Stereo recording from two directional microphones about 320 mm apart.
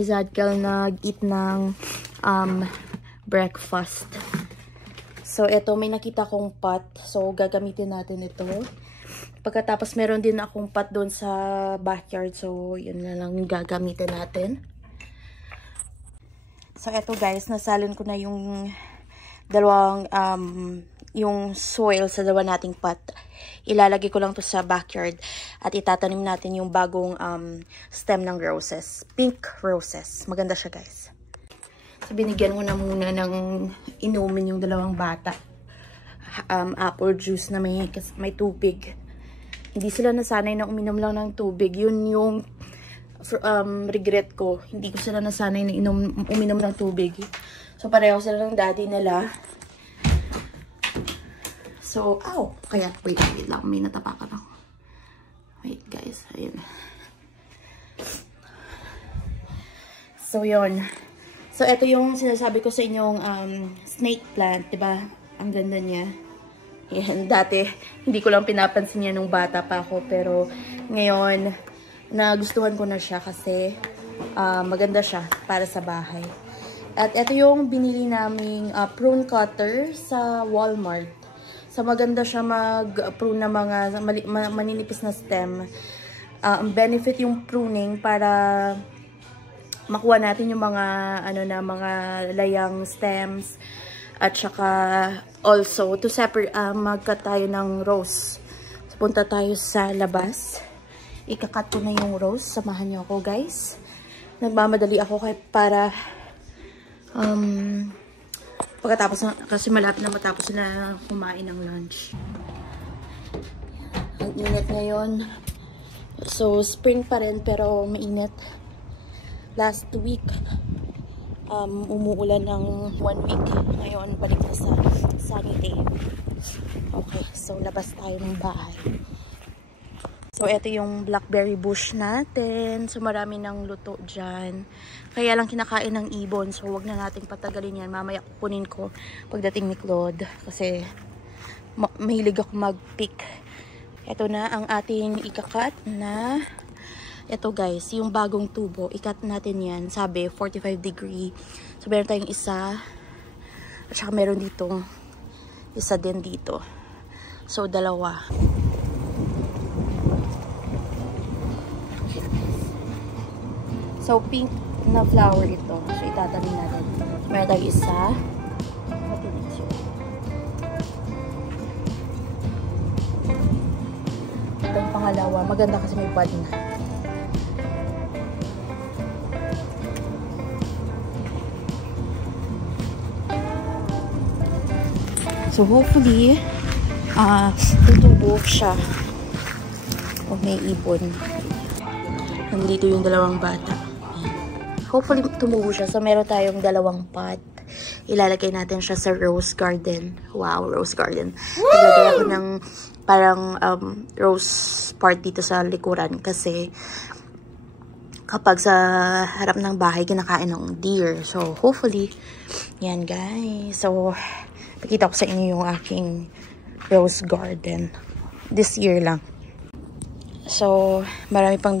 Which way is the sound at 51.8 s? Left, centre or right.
Centre.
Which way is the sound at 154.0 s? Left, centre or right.
Centre.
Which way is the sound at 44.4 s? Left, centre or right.
Centre.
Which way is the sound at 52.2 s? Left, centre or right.
Centre.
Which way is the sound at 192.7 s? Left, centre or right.
Centre.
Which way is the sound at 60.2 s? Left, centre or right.
Centre.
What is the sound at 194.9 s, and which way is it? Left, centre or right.
A woman's voice, centre.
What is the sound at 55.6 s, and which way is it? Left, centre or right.
Speech, centre.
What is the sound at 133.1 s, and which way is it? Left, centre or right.
Speech, centre.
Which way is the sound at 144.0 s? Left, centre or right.
Centre.